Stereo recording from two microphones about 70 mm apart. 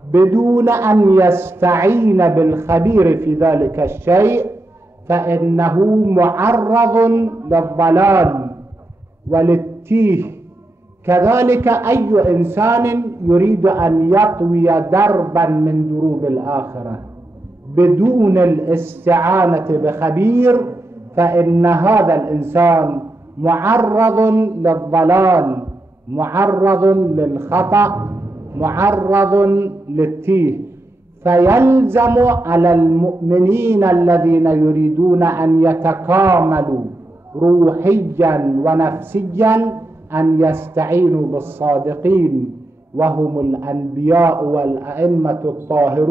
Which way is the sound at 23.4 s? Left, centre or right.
Right.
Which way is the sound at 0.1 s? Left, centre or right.
Right.